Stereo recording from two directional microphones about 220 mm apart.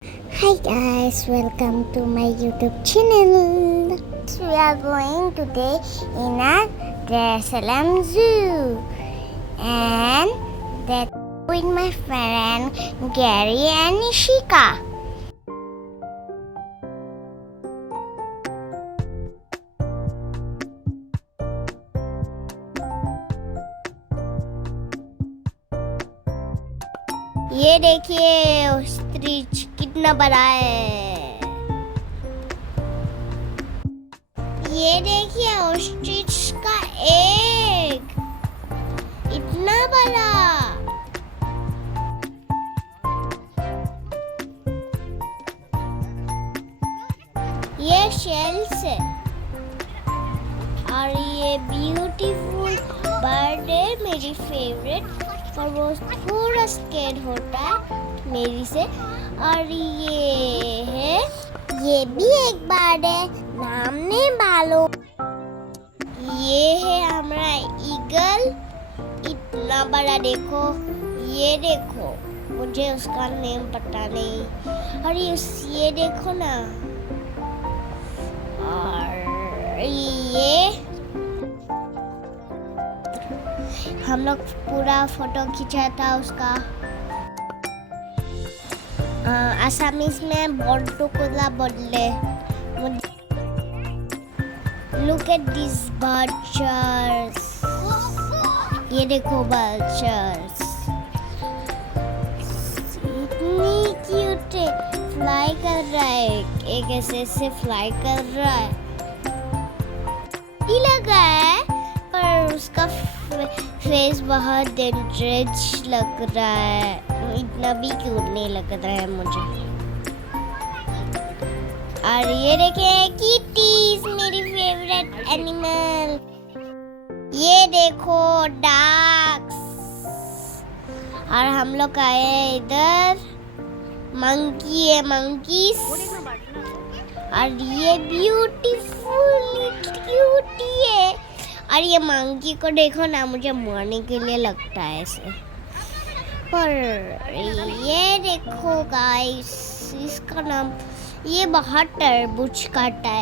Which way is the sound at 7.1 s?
5° right (ahead or behind).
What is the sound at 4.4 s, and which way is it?
A child's voice, 15° right (ahead or behind).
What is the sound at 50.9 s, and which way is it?
A child's voice, 25° right (ahead or behind).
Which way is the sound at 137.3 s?
25° right (ahead or behind).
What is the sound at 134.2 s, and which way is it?
A child's voice, 25° right (ahead or behind).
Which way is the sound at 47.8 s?
25° right (ahead or behind).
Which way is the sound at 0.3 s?
40° right (ahead or behind).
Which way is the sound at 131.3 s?
25° right (ahead or behind).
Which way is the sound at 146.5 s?
30° right (ahead or behind).